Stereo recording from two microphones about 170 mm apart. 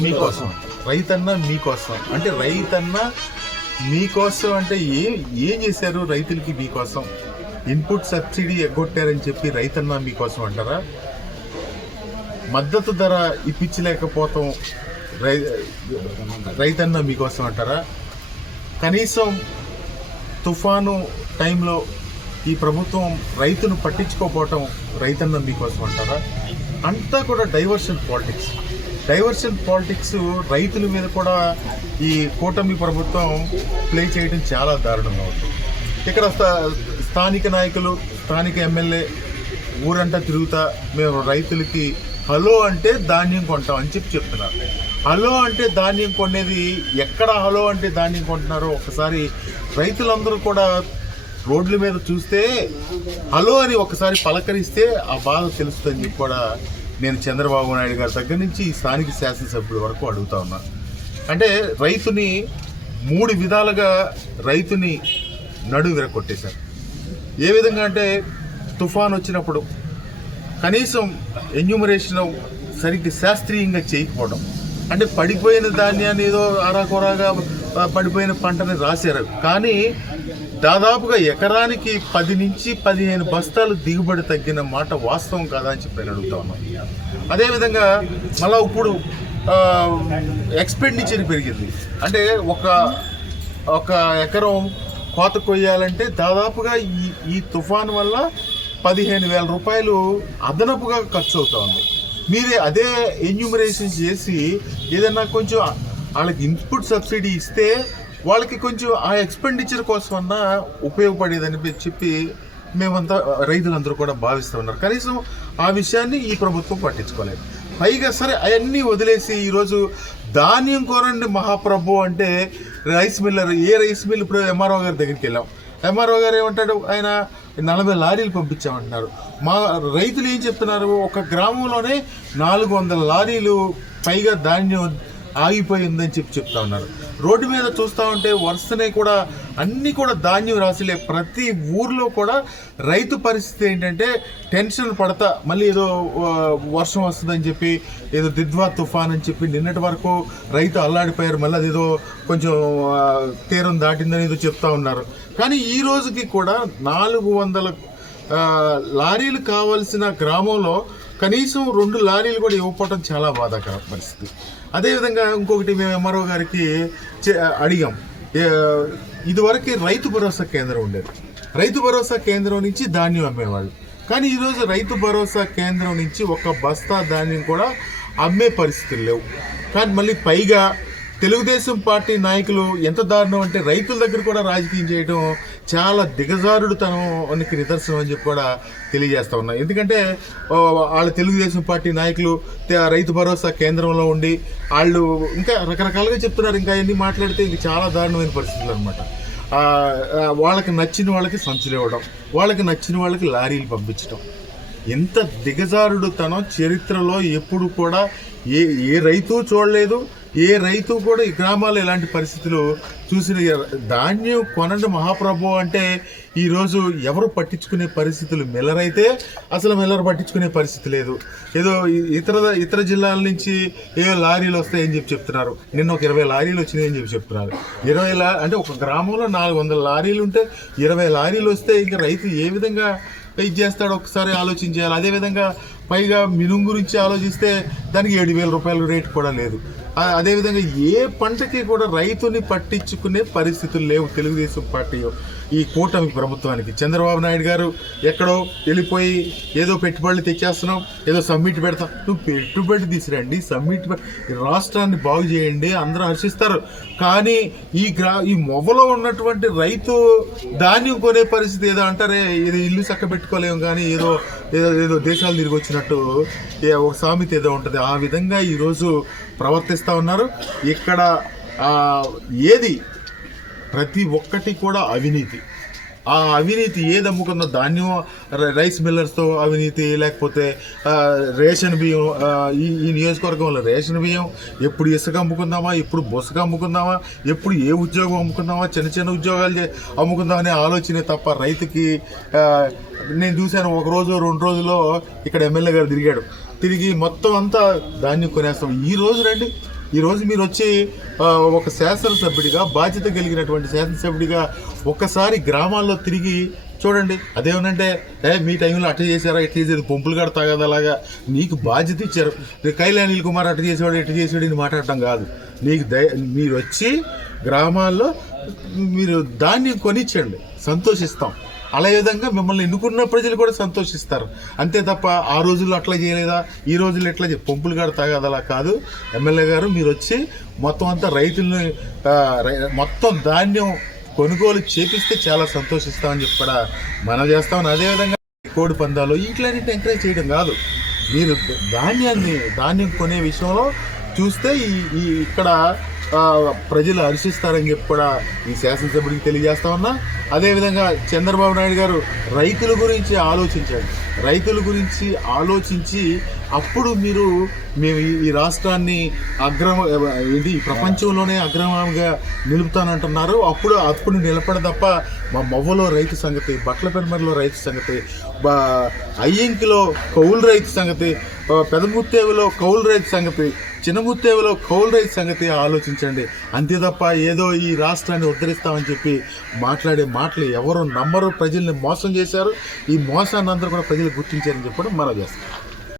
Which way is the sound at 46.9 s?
10° left (ahead or behind).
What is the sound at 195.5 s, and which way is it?
Speech, 15° left (ahead or behind).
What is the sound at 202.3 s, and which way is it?
Speech, 15° left (ahead or behind).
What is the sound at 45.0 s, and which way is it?
Speech, 15° left (ahead or behind).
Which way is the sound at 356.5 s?
15° left (ahead or behind).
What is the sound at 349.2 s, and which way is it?
Speech, 15° left (ahead or behind).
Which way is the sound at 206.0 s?
15° left (ahead or behind).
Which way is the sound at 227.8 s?
15° left (ahead or behind).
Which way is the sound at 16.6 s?
15° left (ahead or behind).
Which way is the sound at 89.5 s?
Centre (ahead or behind).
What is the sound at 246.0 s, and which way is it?
Speech, 15° left (ahead or behind).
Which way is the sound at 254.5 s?
15° left (ahead or behind).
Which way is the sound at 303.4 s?
15° left (ahead or behind).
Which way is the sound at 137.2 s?
20° left (ahead or behind).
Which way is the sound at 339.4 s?
15° left (ahead or behind).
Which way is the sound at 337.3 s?
15° left (ahead or behind).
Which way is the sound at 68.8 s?
10° left (ahead or behind).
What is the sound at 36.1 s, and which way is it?
Speech, 20° left (ahead or behind).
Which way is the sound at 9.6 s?
15° left (ahead or behind).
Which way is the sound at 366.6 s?
15° left (ahead or behind).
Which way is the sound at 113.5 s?
15° left (ahead or behind).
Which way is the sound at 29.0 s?
20° left (ahead or behind).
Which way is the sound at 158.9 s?
15° left (ahead or behind).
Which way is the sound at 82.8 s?
10° left (ahead or behind).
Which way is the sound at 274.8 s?
15° left (ahead or behind).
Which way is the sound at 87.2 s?
5° left (ahead or behind).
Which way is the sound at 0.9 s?
20° left (ahead or behind).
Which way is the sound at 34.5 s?
15° left (ahead or behind).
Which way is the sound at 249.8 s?
15° left (ahead or behind).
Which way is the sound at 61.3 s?
10° left (ahead or behind).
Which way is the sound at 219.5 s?
15° left (ahead or behind).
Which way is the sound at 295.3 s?
15° left (ahead or behind).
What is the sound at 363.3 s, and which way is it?
Speech, 20° left (ahead or behind).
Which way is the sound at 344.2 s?
15° left (ahead or behind).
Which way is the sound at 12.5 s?
15° left (ahead or behind).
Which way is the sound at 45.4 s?
15° left (ahead or behind).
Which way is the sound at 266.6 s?
15° left (ahead or behind).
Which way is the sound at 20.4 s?
15° left (ahead or behind).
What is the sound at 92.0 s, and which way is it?
A man's voice, 10° left (ahead or behind).